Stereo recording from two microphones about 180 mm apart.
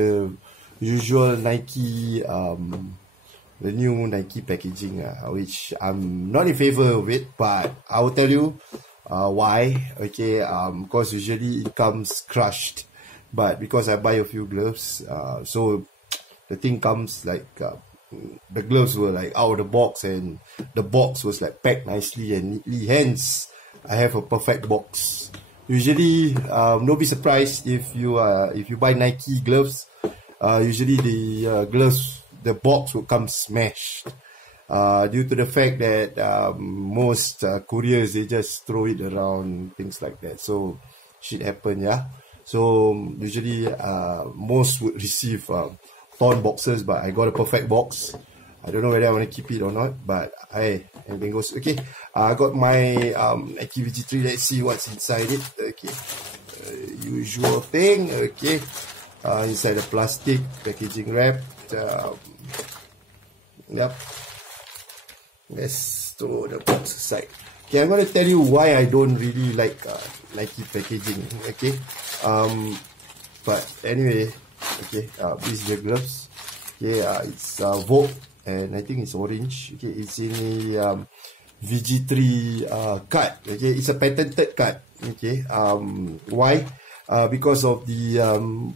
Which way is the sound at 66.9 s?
50° right (ahead or behind).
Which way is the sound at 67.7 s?
40° right (ahead or behind).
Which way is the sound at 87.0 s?
45° right (ahead or behind).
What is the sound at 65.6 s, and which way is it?
Speech, 60° right (ahead or behind).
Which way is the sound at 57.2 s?
45° right (ahead or behind).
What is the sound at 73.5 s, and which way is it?
Speech, 45° right (ahead or behind).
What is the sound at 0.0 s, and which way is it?
Speech, 40° right (ahead or behind).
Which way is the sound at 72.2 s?
45° right (ahead or behind).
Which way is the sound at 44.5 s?
45° right (ahead or behind).